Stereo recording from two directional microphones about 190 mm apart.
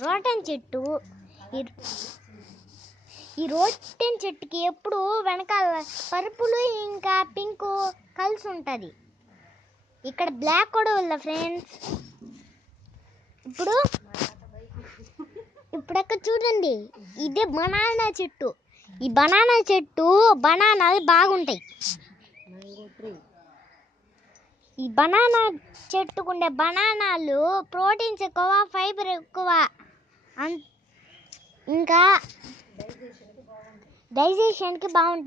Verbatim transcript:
Rotten చెట్టు ఈ rotten చెట్టుకి ఎప్పుడు వెనకాల పర్పుల్ ఇంకా పింక్ కలిసి ఉంటుంది. ఇక్కడ బ్లాక్ కూడా ఉందా ఫ్రెండ్స్. ఇప్పుడు ఇప్పుడక్క చూడండి, ఇదే బనానా చెట్టు. ఈ బనానా చెట్టు బనానాలు బాగుంటాయి. ఈ బనానా చెట్టుకుండే బనానాలు ప్రోటీన్స్ ఎక్కువ, ఫైబర్ ఎక్కువ, ఇంకా డైజెషన్కి బాగుంటాయి.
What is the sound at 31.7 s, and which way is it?
A child's voice, 50° right (ahead or behind).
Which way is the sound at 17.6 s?
10° left (ahead or behind).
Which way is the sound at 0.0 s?
5° left (ahead or behind).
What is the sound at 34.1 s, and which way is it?
A woman's voice, 15° right (ahead or behind).